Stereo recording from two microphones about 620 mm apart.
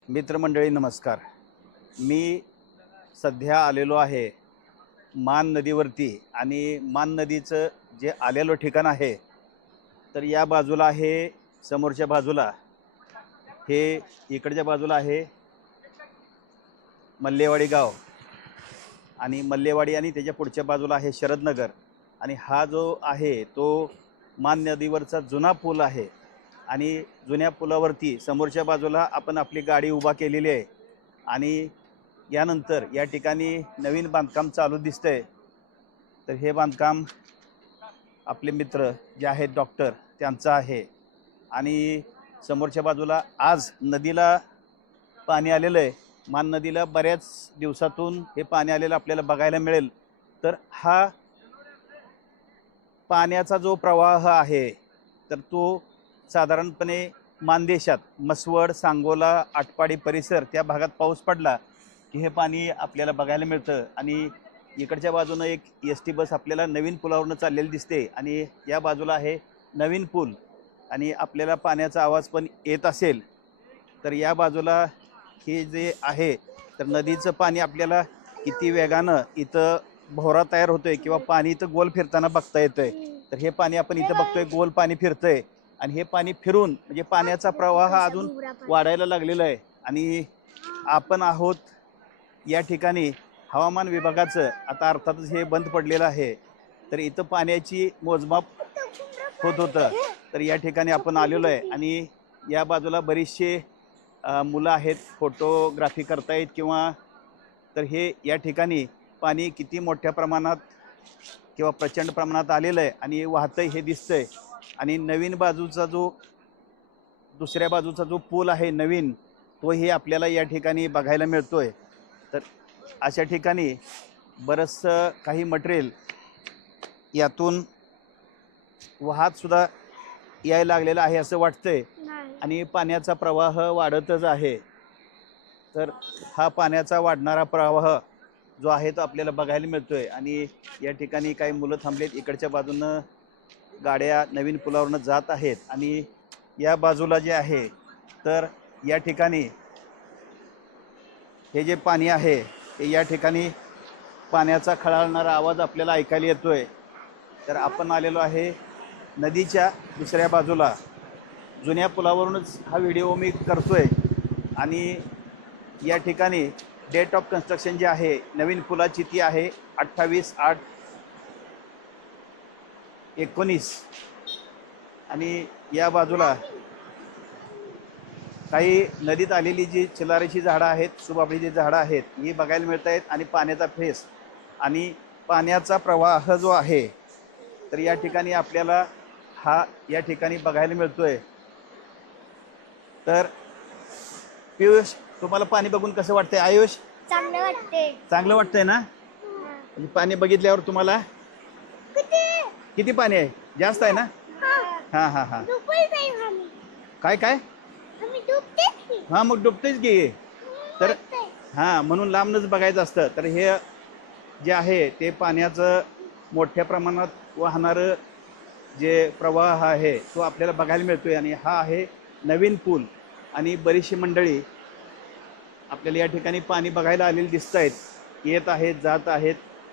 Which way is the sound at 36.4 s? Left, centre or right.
Left.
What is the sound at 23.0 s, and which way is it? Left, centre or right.
Speech, left.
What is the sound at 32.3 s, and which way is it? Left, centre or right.
A man's voice, left.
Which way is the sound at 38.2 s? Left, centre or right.
Left.